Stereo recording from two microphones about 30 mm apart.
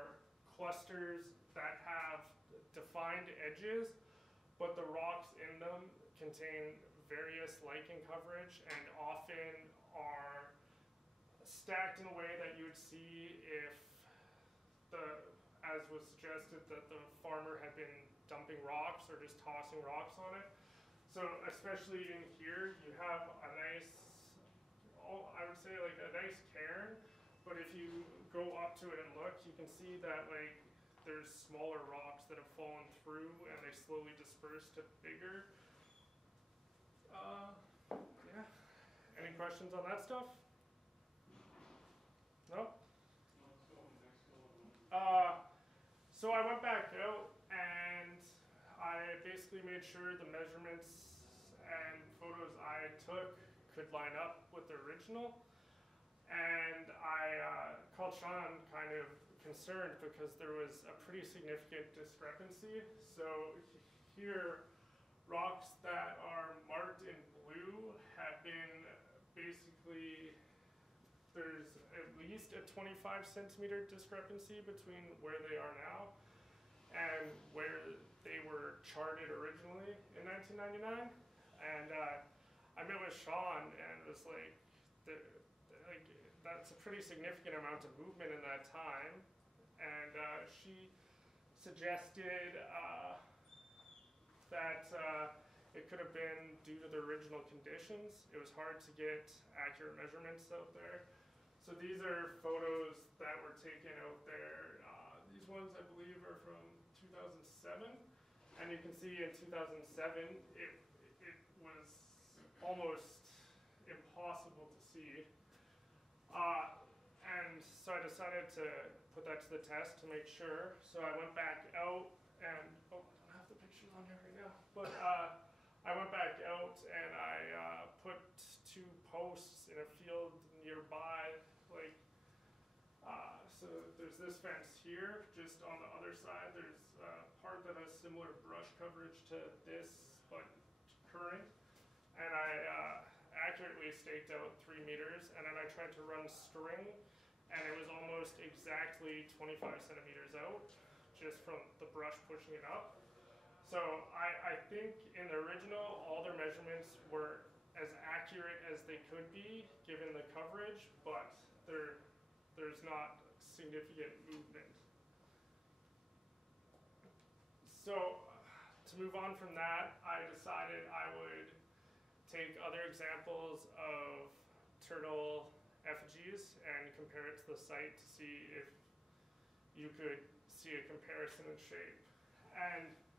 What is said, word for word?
clusters that have defined edges, but the rocks in them contain various lichen coverage and often are stacked in a way that you would see if the, as was suggested, that the farmer had been dumping rocks or just tossing rocks on it. So especially in here, you have a nice, I would say like a nice cairn, but if you go up to it and look, you can see that like there's smaller rocks that have fallen through and they slowly disperse to bigger. Uh, yeah. Any questions on that stuff? No? Uh, so I went back out and I basically made sure the measurements and photos I took could line up with the original. And I uh, called Sean kind of concerned because there was a pretty significant discrepancy. So here, rocks that are marked in blue have been basically, there's at least a twenty-five centimeter discrepancy between where they are now and where they were charted originally in nineteen ninety-nine. And uh, I met with Sean and it was like, the, like, that's a pretty significant amount of movement in that time. And uh, she suggested uh, that uh, it could have been due to the original conditions. It was hard to get accurate measurements out there. So these are photos that were taken out there. Uh, these ones, I believe, are from two thousand seven. And you can see in two thousand seven, it, it was almost impossible to see. Uh, and so I decided to put that to the test to make sure. So I went back out and, oh, I don't have the pictures on here right now, but uh, I went back out and I uh, put two posts in a field nearby, like, uh, so there's this fence here, just on the other side, there's a part that has similar brush coverage to this, but current. And I uh, accurately staked out three meters, and then I tried to run string, and it was almost exactly twenty-five centimeters out, just from the brush pushing it up. So I, I think in the original, all their measurements were as accurate as they could be, given the coverage, but there, there's not significant movement. So to move on from that, I decided I would take other examples of turtle effigies and compare it to the site to see if you could see a comparison in shape. And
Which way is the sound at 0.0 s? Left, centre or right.
Centre.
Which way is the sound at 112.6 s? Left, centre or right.
Centre.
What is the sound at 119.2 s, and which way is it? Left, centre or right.
Speech, centre.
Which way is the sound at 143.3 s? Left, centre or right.
Centre.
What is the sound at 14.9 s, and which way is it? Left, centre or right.
Speech, centre.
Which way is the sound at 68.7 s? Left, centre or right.
Centre.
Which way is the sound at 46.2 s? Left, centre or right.
Centre.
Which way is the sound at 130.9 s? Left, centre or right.
Centre.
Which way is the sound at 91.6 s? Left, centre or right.
Right.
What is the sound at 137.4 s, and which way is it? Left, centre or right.
A man's voice, centre.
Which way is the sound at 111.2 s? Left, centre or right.
Centre.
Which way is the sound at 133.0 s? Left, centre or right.
Centre.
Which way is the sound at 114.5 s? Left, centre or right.
Centre.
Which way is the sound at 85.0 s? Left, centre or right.
Centre.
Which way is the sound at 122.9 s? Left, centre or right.
Centre.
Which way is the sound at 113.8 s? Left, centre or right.
Centre.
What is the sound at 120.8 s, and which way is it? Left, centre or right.
Speech, right.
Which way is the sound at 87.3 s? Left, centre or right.
Centre.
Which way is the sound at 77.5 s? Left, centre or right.
Centre.